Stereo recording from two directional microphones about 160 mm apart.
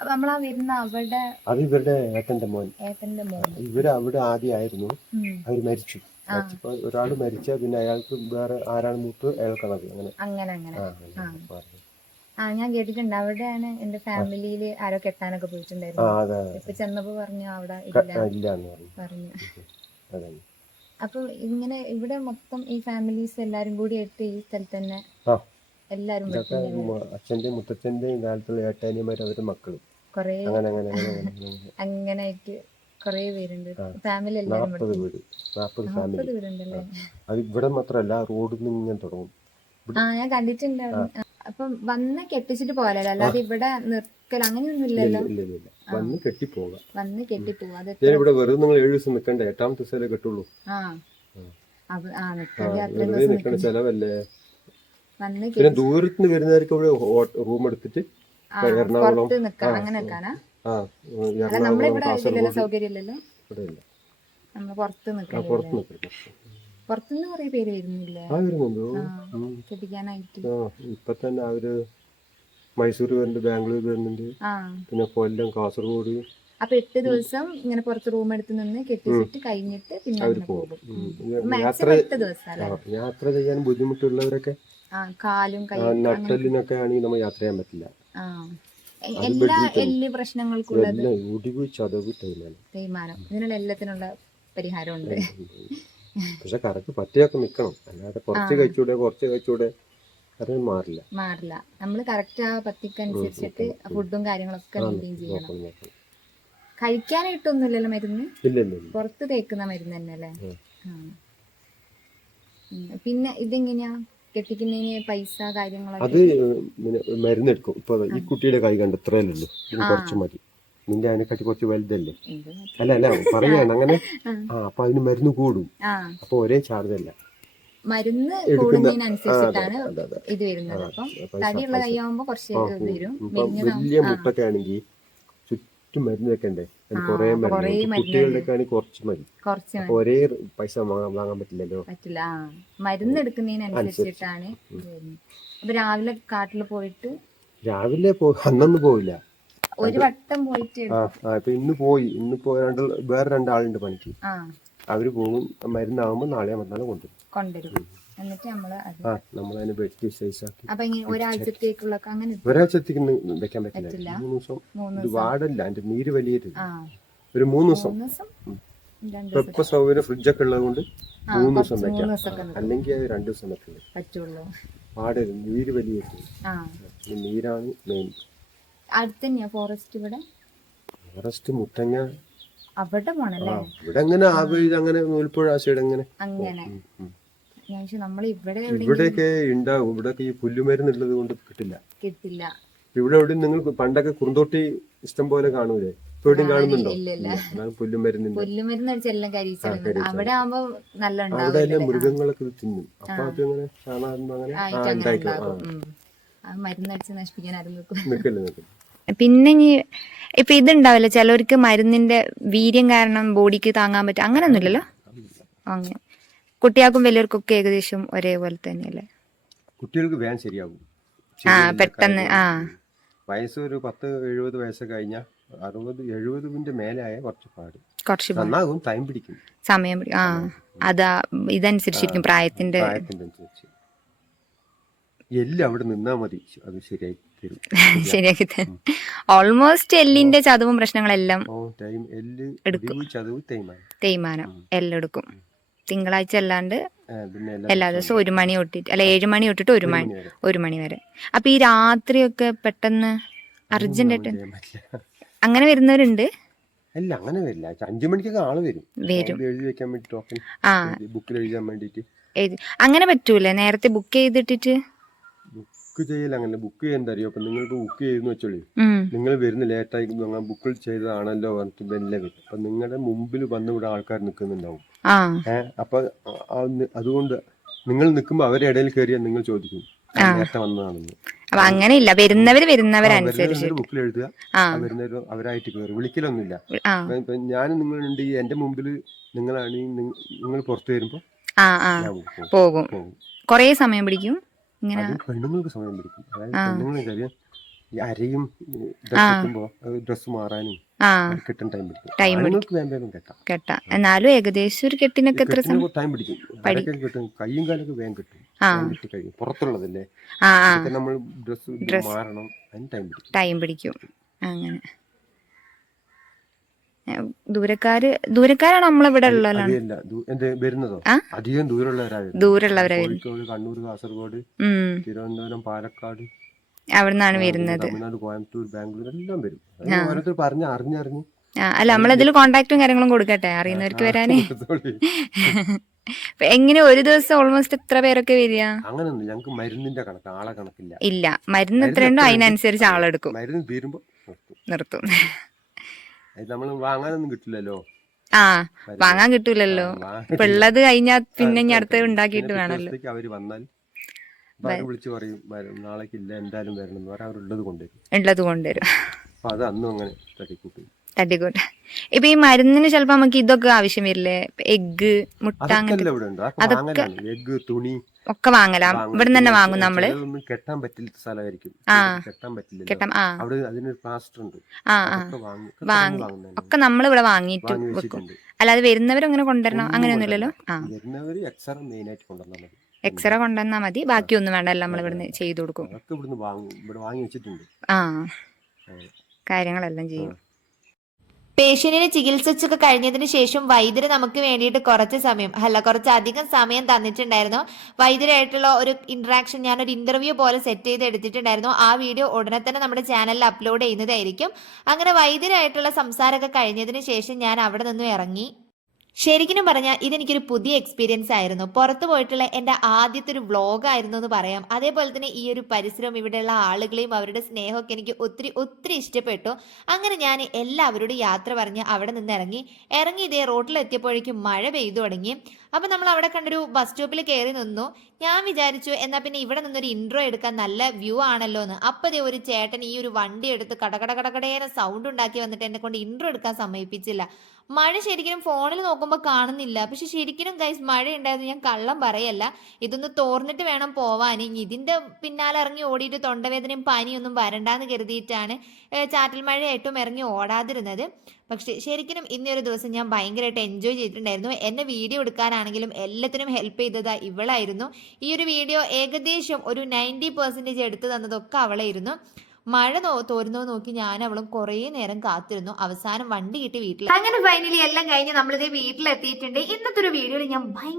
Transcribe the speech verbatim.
നമ്മളാ വരുന്ന അവിടെ അത് ഇവരുടെ ഏട്ടന്റെ മോൻ ഏട്ടന്റെ മോൻ ഇവര് അവിടെ ആദ്യമായിരുന്നു. അവര് മരിച്ചു. ഒരാള് മരിച്ച പിന്നെ അയാൾക്ക് വേറെ ആരാണ് മൂത്ത് അയാൾക്കാണത്. അങ്ങനെ അങ്ങനെ അങ്ങനെ ആ ഞാൻ കേട്ടിട്ടുണ്ട്. അവിടെയാണ് എന്റെ ഫാമിലിയില് ആരോ കെട്ടാനൊക്കെ പോയിട്ടുണ്ടായിരുന്നു. ഇപ്പൊ ചെന്നപ്പോ പറഞ്ഞു അവിടെ ഇല്ലാന്ന് പറഞ്ഞു. അപ്പൊ ഇങ്ങനെ ഇവിടെ മൊത്തം ഈ ഫാമിലീസ് എല്ലാരും കൂടി ആയിട്ട് ഈ സ്ഥലത്ത് തന്നെ എല്ലാരും അച്ഛന്റെയും മുത്തച്ഛന്റെയും കാലത്തുള്ള ഏട്ടാനിയന്മാരും അവരുടെ മക്കളും കൊറേ അങ്ങനെ ആയിട്ട് കൊറേ പേരുണ്ട്. ഫാമിലി എല്ലാരും നാപ്പത് വീട് നാപ്പത് ഫാമിലി പേരുണ്ടല്ലേ. അത് ഇവിടെ മാത്രല്ല റോഡിൽ നിന്ന് ഇങ്ങനെ തുടങ്ങും. ആ ഞാൻ കണ്ടിട്ടുണ്ട്. അപ്പം വന്ന് കെട്ടിച്ചിട്ട് പോകാലോ, അല്ലാതെ ഇവിടെ നിർക്കൽ അങ്ങനെയൊന്നും ഇല്ലല്ലോ. വന്ന് കെട്ടിപ്പോകാം വന്ന് കെട്ടിപ്പോവാ. ഇവിടെ വെറുതെ നിങ്ങൾ ഏഴു ദിവസം നിൽക്കണ്ടേ, എട്ടാമത്തെ ദിവസമല്ലേ കെട്ടുള്ളൂ. നിൽക്കണ ചെലവല്ലേ. പിന്നെ ദൂരത്തുനിന്ന് വരുന്നവർക്ക് ഇവിടെ റൂം എടുത്തിട്ട് എറണാകുളം പുറത്തുനിന്ന് കുറെ പേര് വരുന്നില്ലേ കെട്ടിക്കാനായിട്ട്. ഇപ്പൊ തന്നെ അവര് മൈസൂർ വരുന്നുണ്ട്, ബാംഗ്ലൂർ വരുന്നുണ്ട്, പിന്നെ കൊല്ലം, കാസർഗോഡ്. അപ്പൊ എട്ട് ദിവസം ഇങ്ങനെ പുറത്ത് റൂം എടുത്ത് നിന്ന് കെട്ടിച്ചിട്ട് കഴിഞ്ഞിട്ട് പിന്നെ അവര് പോകും. യാത്ര ചെയ്യാൻ ബുദ്ധിമുട്ടുള്ളവരൊക്കെ കാലും നട്ടലിനൊക്കെ ആണെങ്കിൽ നമ്മൾ യാത്ര ചെയ്യാൻ പറ്റില്ല. എല്ലാ എല്ല് പ്രശ്നങ്ങൾക്കുള്ളത് ഒടിവ്, ചതവ്, തേയ്മാനം തേയ്മാനം ഇതിനുള്ള എല്ലാത്തിനുള്ള പരിഹാരമുണ്ട്. പക്ഷെ കറക്റ്റ് പറ്റിയൊക്കെ നിക്കണം, അല്ലാതെ കുറച്ച് കഴിച്ചൂടെ കുറച്ച് കഴിച്ചൂടെ അത് മാറില്ല മാറില്ല നമ്മള് കറക്റ്റ് ആ പത്തിക്കനുസരിച്ചിട്ട് ഫുഡും കാര്യങ്ങളൊക്കെ മെയിൻറ്റെയിൻ ചെയ്യണം. കഴിക്കാനായിട്ടൊന്നുമില്ലല്ലോ മരുന്ന്, പുറത്ത് തേക്കുന്ന മരുന്ന് തന്നെ അല്ലേ. പിന്നെ ഇതെങ്ങനെയാ കെട്ടിക്കുന്നതിന് പൈസ കാര്യങ്ങളൊക്കെ? അത് മരുന്നെടുക്കും. ഇപ്പൊ ഈ കുട്ടിയുടെ കൈ കണ്ട് ഇത്രയല്ലോ, കുറച്ച് മതി. നിന്റെ അതിനെക്കാട്ടി കുറച്ച് വലുതല്ലേ. അല്ല അല്ല പറയാണ് അങ്ങനെ. ആ അപ്പൊ അതിന് മരുന്ന് കൂടും. അപ്പൊ ഒരേ ചാർജ് അല്ല, മരുന്ന് കൂടുന്നതിനനുസരിച്ചിട്ടാണ് ഇത് വരുന്നത്. അപ്പം തടിയുള്ള കൈയാവുമ്പോ കുറച്ച് വരും. വലിയ മുട്ടൊക്കെ ആണെങ്കിൽ ചുറ്റും മരുന്ന് വെക്കണ്ടേ, കൊറേ മരുന്ന്. കുട്ടികളുടെ ആണെങ്കിൽ കുറച്ച് മതി. ഒരേ പൈസ വാങ്ങാൻ പറ്റില്ലല്ലോ. പറ്റില്ല. മരുന്ന് എടുക്കുന്നതിനനുസരിച്ചിട്ടാണ്. അപ്പൊ രാവിലെ കാട്ടിൽ പോയിട്ട് രാവിലെ പോ അന്നൊന്നും പോവില്ല, ഒരു വട്ടം പോയിട്ട്. ഇപ്പൊ ഇന്ന് പോയി, ഇന്ന് പോ രണ്ട് വേറെ രണ്ടാളുണ്ട് പണിക്ക്. അവര് പോകും. മരുന്നാവുമ്പോ നാളെ മറ്റന്നാൾ കൊണ്ടുവരും കൊണ്ടുവരും എന്നിട്ട് നമ്മള് നമ്മളതിന് വെട്ടി സൈസാക്കി. അപ്പൊ ഒരാഴ്ചത്തേക്കുള്ള ഒരാഴ്ചത്തേക്ക് വെക്കാൻ പറ്റില്ല. മൂന്ന് ദിവസം ഇത് വാടല്ല, അതിന്റെ നീര് വലിയത്. ഒരു മൂന്ന് ദിവസം ഇപ്പൊ സൗകര്യം ഫ്രിഡ്ജൊക്കെ ഉള്ളത് കൊണ്ട് മൂന്ന് ദിവസം വെക്കാം. അല്ലെങ്കിൽ അത് രണ്ടു ദിവസം പറ്റുള്ളൂ. വാടരുത്, നീര് വലിയത്. നീരാണ് മെയിൻ. അടുത്തന്നെയാ ഫോറസ്റ്റ്? ഇവിടെ ഫോറസ്റ്റ് മുത്തങ്ങ അവിടെ പോണല്ലേ. ഇവിടെ അങ്ങനെ അങ്ങനെ നൂൽപ്പുഴ സൈഡ് അങ്ങനെ അങ്ങനെ ഇവിടെയൊക്കെ ഉണ്ടാവും. ഇവിടെയൊക്കെ ഈ പുല്ലുമരുന്നുള്ളത് കൊണ്ട് കിട്ടില്ല കിട്ടില്ല ഇവിടെ എവിടെ. നിങ്ങൾ പണ്ടൊക്കെ കുറുന്തോട്ടി ഇഷ്ടം പോലെ കാണൂലേ? ഇപ്പോഴും കാണുന്നുണ്ടോ? പുല്ലുമരുന്ന് പുല്ലുമരുന്ന് അവിടെ ആവുമ്പോ നല്ല അവിടെ മൃഗങ്ങളൊക്കെ തിന്നും. അപ്പൊ അത് അങ്ങനെ കാണാറുണ്ട്. അങ്ങനെ മരുന്നടിച്ച് നശിപ്പിക്കാൻ ആരും നിൽക്കില്ല. പിന്നെ ഇനി ഇപ്പൊ ഇതുണ്ടാവില്ല, ചിലവർക്ക് മരുന്നിന്റെ വീര്യം കാരണം ബോഡിക്ക് താങ്ങാൻ പറ്റും, അങ്ങനൊന്നും ഇല്ലല്ലോ. അങ്ങനെ കുട്ടികൾക്കും വലിയവർക്കൊക്കെ ഏകദേശം ഒരേപോലെ തന്നെയല്ലേ? കുട്ടികൾക്ക് വേഗം ശരിയാകും. ആ പെട്ടെന്ന്. ആ വയസ്സ് ഒരു പത്ത് എഴുപത് വയസ്സ് കഴിഞ്ഞാൽ അറുപത് എഴുപതിന്റെ മേലായ കുറച്ച് പാട് കുറച്ച് നന്നാകും. ടൈം പിടിക്കും, സമയം പിടിക്കും. ആ അതാ ഇതനുസരിച്ചിരിക്കും പ്രായത്തിന്റെ അനുസരിച്ച്. എല്ലാം അവിടെ നിന്നാ മതി, അത് ശരിയായി തരും. ശരിയാക്കി തരും. ഓൾമോസ്റ്റ് എല്ലിന്റെ ചതവും പ്രശ്നങ്ങളെല്ലാം തേയ്മാനം എല്ലാം എടുക്കും. തിങ്കളാഴ്ച അല്ലാണ്ട് എല്ലാ ദിവസവും ഒരു മണി തൊട്ടിട്ട് അല്ല ഏഴ് മണി തൊട്ടിട്ട് ഒരു മണി ഒരു മണി വരെ. അപ്പൊ ഈ രാത്രിയൊക്കെ പെട്ടെന്ന് അർജന്റ് ആയിട്ട് അങ്ങനെ വരുന്നവരുണ്ട്. അല്ല അങ്ങനെ വരില്ല. അഞ്ചു മണിക്കൊക്കെ ആള് വരും വരും എഴുതി വെക്കാൻ വേണ്ടി ടോക്കൺ ബുക്കിൽ എഴുതാൻ വേണ്ടിട്ട്. അങ്ങനെ പറ്റൂല, നേരത്തെ ബുക്ക് ചെയ്തിട്ടിട്ട് ബുക്ക് ചെയ്യല. അങ്ങനെ ബുക്ക് ചെയ്യാൻ അറിയോ? അപ്പൊ നിങ്ങൾക്ക് ബുക്ക് ചെയ്തെന്ന് വെച്ചോളൂ, നിങ്ങൾ വരുന്ന ലേറ്റായി ബുക്ക് ചെയ്തതാണല്ലോ പറഞ്ഞിട്ട് വരും. അപ്പൊ നിങ്ങളുടെ മുമ്പിൽ വന്ന് ഇവിടെ ആൾക്കാർ നിൽക്കുന്നുണ്ടാവും. ഏഹ് അപ്പൊ അതുകൊണ്ട് നിങ്ങൾ നിൽക്കുമ്പോ അവരുടെ ഇടയിൽ കയറിയാൽ നിങ്ങൾ ചോദിക്കും നേരത്തെ വന്നതാണെന്ന്. അപ്പൊ അങ്ങനെയില്ല, വരുന്നവര് വരുന്നവരനുസരിച്ച് ബുക്കിൽ എഴുതുക, വരുന്നവര് അവരായിട്ട് കയറി വിളിക്കലൊന്നുമില്ല. ഞാൻ നിങ്ങളുണ്ട് എന്റെ മുമ്പിൽ നിങ്ങളാണ്, നിങ്ങൾ പുറത്തു വരുമ്പോ പോകും. കൊറേ സമയം പിടിക്കും. പെണ്ണുങ്ങൾക്ക് സമയം പിടിക്കും. അതായത് പെണ്ണുങ്ങളെ കാര്യം അരയും ഡ്രസ് മാറാനും കിട്ടാൻ ടൈം പിടിക്കും. കെട്ടാ എന്നാലും ഏകദേശം ഒരു കെട്ടിനൊക്കെ എത്ര ടൈം പിടിക്കും? കിട്ടും, കയ്യും കാലൊക്കെ വേഗം കിട്ടും. കിട്ടി കഴിയും. പുറത്തുള്ളതല്ലേ, നമ്മൾ ഡ്രസ് മാറണം, അതിന് ടൈം പിടിക്കും ടൈം പിടിക്കും അങ്ങനെ. ദൂരക്കാര് ദൂരക്കാരാണ് നമ്മളിവിടെ ഉള്ളവരാണ് വരുന്നതോ? അധികം ദൂരമുള്ളവരാണ്. ദൂരമുള്ളവരാ കോഴിക്കോട്, കണ്ണൂർ, കാസർഗോഡ്, തിരുവനന്തപുരം, പാലക്കാട്, അവിടുന്നാണ് വരുന്നത്. തമിഴ്നാട്, കോയമ്പത്തൂർ, ബാംഗ്ലൂർ എല്ലാം വരും. ഓരോരുത്തർ പറഞ്ഞ് അറിഞ്ഞറിഞ്ഞ്. അല്ല, നമ്മളതിൽ കോണ്ടാക്ടും കാര്യങ്ങളും കൊടുക്കട്ടെ അറിയുന്നവർക്ക് വരാനേ. എങ്ങനെ ഒരു ദിവസം ഓൾമോസ്റ്റ് എത്ര പേരൊക്കെ വരിക? അങ്ങനെയൊന്നും ഞങ്ങൾക്ക് മരുന്നിന്റെ കണക്ക്, ആളെ കണക്കില്ല. ഇല്ല, മരുന്ന് എത്രയുണ്ടോ അതിനനുസരിച്ച് ആളെടുക്കും. മരുന്ന് തീരുമ്പോ നിർത്തും. നമ്മൾ വാങ്ങാനൊന്നും കിട്ടില്ലല്ലോ. ആ വാങ്ങാൻ കിട്ടൂലല്ലോ. ഇപ്പൊ ഉള്ളത് കഴിഞ്ഞാൽ പിന്നെ ഇനി അടുത്ത് ഉണ്ടാക്കിയിട്ട് വേണമല്ലോ. അവര് വന്നാൽ വിളിച്ചു പറയും നാളേക്കില്ല എന്തായാലും വരണം എന്ന് പറയാൻ ഉള്ളത് കൊണ്ടുവരും. ഉള്ളത് കൊണ്ടുവരും. അപ്പൊ അത് അന്നും അങ്ങനെ തട്ടിക്കൂട്ടും. തട്ടിക്കൂട്ട്. ഇപ്പൊ ഈ മരുന്നിന് ചിലപ്പോ നമുക്ക് ഇതൊക്കെ ആവശ്യം വരില്ലേ? എഗ്ഗ്, മുട്ട, അതൊക്കെ എഗ്ഗ്, തുണി ഒക്കെ വാങ്ങലാം. ഇവിടെ തന്നെ വാങ്ങും നമ്മള്. കെട്ടാൻ പറ്റില്ല സ്ഥലമായിരിക്കും, കെട്ടാൻ പറ്റില്ല. കെട്ടാൻ അവിടെ അതിനൊരു പ്ലാസ്റ്റർ ഉണ്ട്. ആ ഒക്കെ നമ്മളിവിടെ വാങ്ങിയിട്ട് വെക്കും. അല്ലാതെ വരുന്നവരും അങ്ങനെ കൊണ്ടുവരണം അങ്ങനെയൊന്നുമില്ലല്ലോ. ആ വരുന്നവര് എക്സ്റേ മെയിൻ ആയിട്ട് കൊണ്ടുവന്നാൽ മതി. എക്സ്റേ കൊണ്ടുവന്നാൽ മതി, ബാക്കിയൊന്നും വേണ്ട, എല്ലാം നമ്മൾ ഇവിടുന്ന് ചെയ്തു കൊടുക്കും. ആ കാര്യങ്ങളെല്ലാം ചെയ്യും. പേഷ്യന്റിനെ ചികിത്സിച്ചൊക്കെ കഴിഞ്ഞതിന് ശേഷം വൈദ്യര് നമുക്ക് വേണ്ടിയിട്ട് കുറച്ച് സമയം അല്ല കുറച്ച് അധികം സമയം തന്നിട്ടുണ്ടായിരുന്നു. വൈദ്യരായിട്ടുള്ള ഒരു ഇന്ററാക്ഷൻ ഞാനൊരു ഇന്റർവ്യൂ പോലെ സെറ്റ് ചെയ്ത് എടുത്തിട്ടുണ്ടായിരുന്നു. ആ വീഡിയോ ഉടനെ തന്നെ നമ്മുടെ ചാനലിൽ അപ്ലോഡ് ചെയ്യുന്നതായിരിക്കും. അങ്ങനെ വൈദ്യരായിട്ടുള്ള സംസാരമൊക്കെ കഴിഞ്ഞതിന് ശേഷം ഞാൻ അവിടെ നിന്നും ഇറങ്ങി. ശരിക്കും പറഞ്ഞാൽ ഇതെനിക്കൊരു പുതിയ എക്സ്പീരിയൻസ് ആയിരുന്നു. പുറത്തു പോയിട്ടുള്ള എൻ്റെ ആദ്യത്തെ ഒരു വ്ളോഗ് ആയിരുന്നു എന്ന് പറയാം. അതേപോലെ തന്നെ ഈ ഒരു പരിസരവും ഇവിടെയുള്ള ആളുകളെയും അവരുടെ സ്നേഹമൊക്കെ എനിക്ക് ഒത്തിരി ഒത്തിരി ഇഷ്ടപ്പെട്ടു. അങ്ങനെ ഞാൻ എല്ലാവരോടും യാത്ര പറഞ്ഞ് അവിടെ നിന്ന് ഇറങ്ങി ഇറങ്ങി ഇതേ റോഡിലെത്തിയപ്പോഴേക്കും മഴ പെയ്തു തുടങ്ങി. അപ്പം നമ്മൾ അവിടെ കണ്ടൊരു ബസ് സ്റ്റോപ്പിൽ കയറി നിന്നു. ഞാൻ വിചാരിച്ചു എന്നാൽ പിന്നെ ഇവിടെ നിന്നൊരു ഇൻട്രോ എടുക്കാൻ നല്ല വ്യൂ ആണല്ലോ എന്ന്. അപ്പോൾ ഇതേ ഒരു ചേട്ടൻ ഈ ഒരു വണ്ടി എടുത്ത് കടകട കടകടേറെ സൗണ്ട് ഉണ്ടാക്കി വന്നിട്ട് എന്നെ കൊണ്ട് ഇൻട്രോ എടുക്കാൻ സമ്മതിപ്പിച്ചില്ല. മഴ ശരിക്കും ഫോണിൽ നോക്കുമ്പോൾ കാണുന്നില്ല, പക്ഷെ ശരിക്കും ഗൈസ് മഴ ഉണ്ടായിരുന്നു, ഞാൻ കള്ളം പറയല്ല. ഇതൊന്ന് തോർന്നിട്ട് വേണം പോവാൻ. ഇനി ഇതിന്റെ പിന്നാലെ ഇറങ്ങി ഓടിയിട്ട് തൊണ്ടവേദനയും പനിയൊന്നും വരണ്ടാന്ന് കരുതിയിട്ടാണ് ചാറ്റൽ മഴയായിട്ടും ഇറങ്ങി ഓടാതിരുന്നത്. പക്ഷെ ശരിക്കും ഇന്നൊരു ദിവസം ഞാൻ ഭയങ്കരമായിട്ട് എൻജോയ് ചെയ്തിട്ടുണ്ടായിരുന്നു. എന്നെ വീഡിയോ എടുക്കാനാണെങ്കിലും എല്ലാത്തിനും ഹെൽപ്പ് ചെയ്തത് ഇവളായിരുന്നു. ഈ ഒരു വീഡിയോ ഏകദേശം ഒരു നയൻറ്റി പെർസെൻറ്റേജ് എടുത്തു തന്നതൊക്കെ അവളായിരുന്നു. മഴ നോ തോരുന്നോ നോക്കി ഞാൻ അവളും കുറേ നേരം കാത്തിരുന്നു. അവസാനം വണ്ടി കിട്ടി വീട്ടിൽ. അങ്ങനെ ഫൈനലി എല്ലാം കഴിഞ്ഞ് നമ്മളിതേ വീട്ടിലെത്തിയിട്ടുണ്ട്. ഇന്നത്തെ ഒരു വീഡിയോയിൽ ഞാൻ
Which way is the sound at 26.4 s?
30° left (ahead or behind).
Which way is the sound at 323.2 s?
25° left (ahead or behind).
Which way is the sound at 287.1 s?
20° left (ahead or behind).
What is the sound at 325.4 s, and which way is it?
Speech, 20° left (ahead or behind).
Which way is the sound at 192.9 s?
25° left (ahead or behind).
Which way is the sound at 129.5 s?
25° right (ahead or behind).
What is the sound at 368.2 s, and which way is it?
Speech, centre (ahead or behind).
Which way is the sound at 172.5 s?
25° left (ahead or behind).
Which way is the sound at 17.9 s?
30° left (ahead or behind).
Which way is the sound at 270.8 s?
25° left (ahead or behind).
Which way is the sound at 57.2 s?
25° left (ahead or behind).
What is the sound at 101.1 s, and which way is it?
Speech, 25° right (ahead or behind).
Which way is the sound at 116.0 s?
30° left (ahead or behind).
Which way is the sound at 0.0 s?
15° right (ahead or behind).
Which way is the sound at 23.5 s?
20° right (ahead or behind).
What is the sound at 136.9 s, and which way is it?
Speech, 15° right (ahead or behind).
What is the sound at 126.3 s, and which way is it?
Speech, 30° left (ahead or behind).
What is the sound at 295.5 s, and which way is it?
Speech, 15° left (ahead or behind).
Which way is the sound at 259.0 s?
Centre (ahead or behind).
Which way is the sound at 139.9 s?
30° left (ahead or behind).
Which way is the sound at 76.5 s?
15° right (ahead or behind).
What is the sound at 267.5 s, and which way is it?
Speech, 15° left (ahead or behind).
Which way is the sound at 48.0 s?
30° left (ahead or behind).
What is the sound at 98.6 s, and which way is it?
Speech, 25° left (ahead or behind).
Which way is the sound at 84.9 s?
20° right (ahead or behind).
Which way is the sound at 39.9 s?
20° right (ahead or behind).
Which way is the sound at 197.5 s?
15° left (ahead or behind).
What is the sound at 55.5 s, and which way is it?
Speech, 30° left (ahead or behind).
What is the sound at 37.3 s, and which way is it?
Speech, 25° left (ahead or behind).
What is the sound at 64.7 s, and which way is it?
Speech, 15° right (ahead or behind).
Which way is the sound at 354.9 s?
15° left (ahead or behind).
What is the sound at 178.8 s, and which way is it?
Speech, 20° right (ahead or behind).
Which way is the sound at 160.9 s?
25° right (ahead or behind).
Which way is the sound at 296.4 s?
5° left (ahead or behind).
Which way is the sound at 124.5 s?
35° left (ahead or behind).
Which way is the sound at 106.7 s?
15° right (ahead or behind).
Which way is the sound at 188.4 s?
30° right (ahead or behind).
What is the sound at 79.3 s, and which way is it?
Speech, 20° right (ahead or behind).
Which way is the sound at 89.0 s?
20° right (ahead or behind).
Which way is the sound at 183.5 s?
25° left (ahead or behind).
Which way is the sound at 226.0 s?
15° left (ahead or behind).